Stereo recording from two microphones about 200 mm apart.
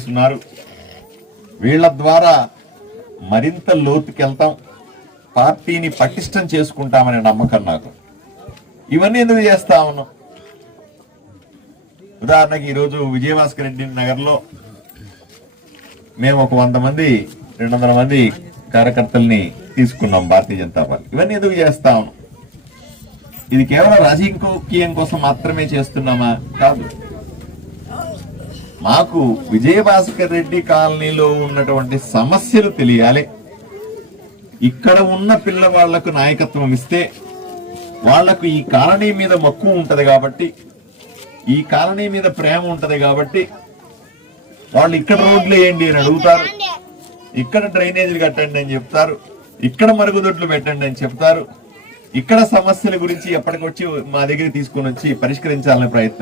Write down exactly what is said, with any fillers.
ఉన్నారు. వీళ్ళ ద్వారా మరింత లోతుకెళ్తాం, పార్టీని పటిష్టం చేసుకుంటామనే నమ్మకం నాకు. ఇవన్నీ ఎందుకు చేస్తా ఉన్నాం? ఉదాహరణకి ఈరోజు విజయభాస్కర్ రెడ్డి నగర్లో మేము ఒక వంద మంది రెండు వందల మంది కార్యకర్తల్ని తీసుకున్నాం భారతీయ జనతా పార్టీ. ఇవన్నీ ఎందుకు చేస్తా ఉన్నాం? ఇది కేవలం రాజకీయం కోసం మాత్రమే చేస్తున్నామా? కాదు. మాకు విజయభాస్కర్ రెడ్డి కాలనీలో ఉన్నటువంటి సమస్యలు తెలియాలి. ఇక్కడ ఉన్న పిల్లవాళ్లకు నాయకత్వం ఇస్తే వాళ్లకు ఈ కాలనీ మీద మక్కువ ఉంటది కాబట్టి, ఈ కాలనీ మీద ప్రేమ ఉంటది కాబట్టి వాళ్ళు ఇక్కడ రోడ్లు వేయండి అని అడుగుతారు, ఇక్కడ డ్రైనేజీలు కట్టండి అని చెప్తారు, ఇక్కడ మరుగుదొడ్లు పెట్టండి అని చెప్తారు, ఇక్కడ సమస్యల గురించి ఎప్పటికొచ్చి మా దగ్గర తీసుకుని వచ్చి పరిష్కరించాలనే ప్రయత్నం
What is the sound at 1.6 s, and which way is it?
A man's voice, 55° right (ahead or behind).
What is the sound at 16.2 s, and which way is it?
A man's voice, 50° right (ahead or behind).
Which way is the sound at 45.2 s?
45° right (ahead or behind).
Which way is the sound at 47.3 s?
50° right (ahead or behind).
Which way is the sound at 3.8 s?
50° right (ahead or behind).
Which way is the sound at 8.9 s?
55° right (ahead or behind).